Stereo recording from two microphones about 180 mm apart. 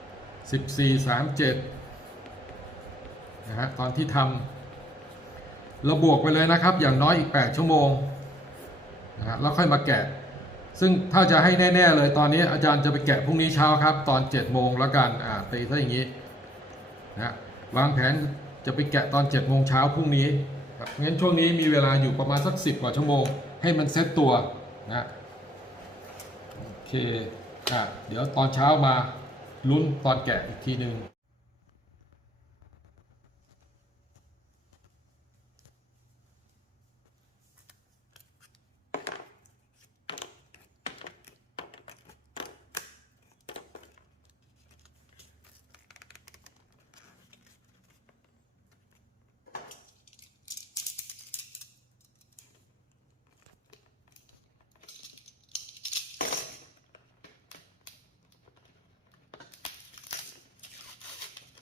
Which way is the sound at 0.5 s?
20° left (ahead or behind).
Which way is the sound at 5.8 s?
15° left (ahead or behind).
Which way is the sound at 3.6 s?
15° left (ahead or behind).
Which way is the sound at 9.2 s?
15° left (ahead or behind).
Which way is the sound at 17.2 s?
15° left (ahead or behind).